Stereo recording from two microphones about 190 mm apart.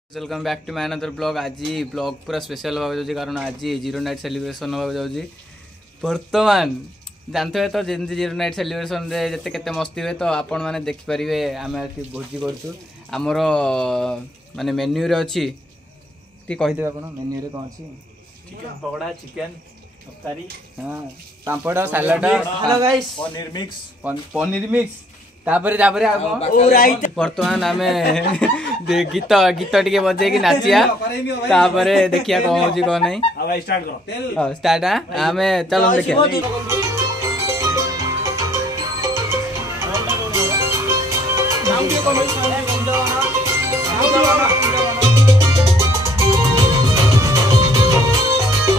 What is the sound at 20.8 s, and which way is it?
Speech, 10° right (ahead or behind).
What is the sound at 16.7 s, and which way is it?
Speech, 15° right (ahead or behind).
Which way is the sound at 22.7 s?
20° right (ahead or behind).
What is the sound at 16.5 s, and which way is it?
Speech, 5° left (ahead or behind).